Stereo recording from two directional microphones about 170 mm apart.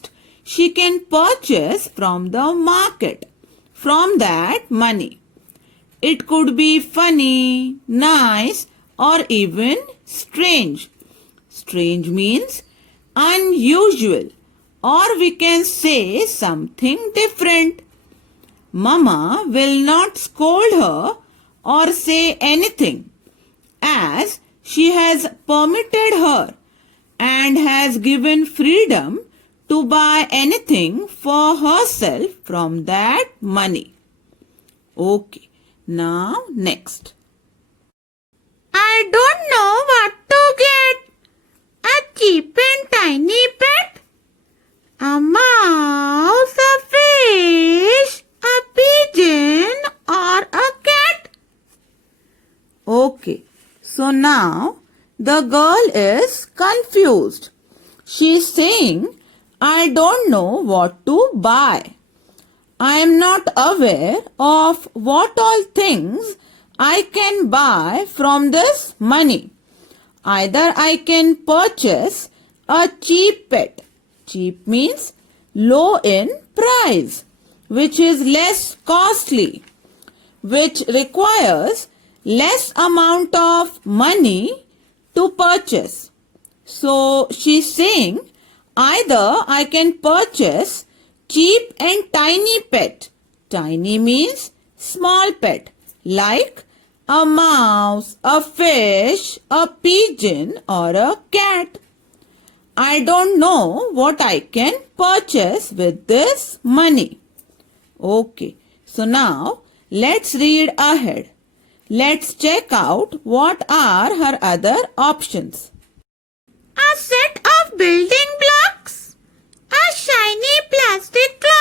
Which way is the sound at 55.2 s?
15° left (ahead or behind).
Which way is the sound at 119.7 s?
Centre (ahead or behind).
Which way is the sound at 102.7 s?
35° left (ahead or behind).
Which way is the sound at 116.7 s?
5° left (ahead or behind).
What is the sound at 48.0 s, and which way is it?
Child singing, 5° left (ahead or behind).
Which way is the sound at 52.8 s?
15° left (ahead or behind).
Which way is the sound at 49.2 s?
5° left (ahead or behind).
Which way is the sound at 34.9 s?
35° left (ahead or behind).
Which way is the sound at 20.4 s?
40° left (ahead or behind).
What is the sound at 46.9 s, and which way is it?
Baby cry, 10° left (ahead or behind).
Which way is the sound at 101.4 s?
35° left (ahead or behind).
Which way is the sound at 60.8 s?
25° left (ahead or behind).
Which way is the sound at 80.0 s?
25° left (ahead or behind).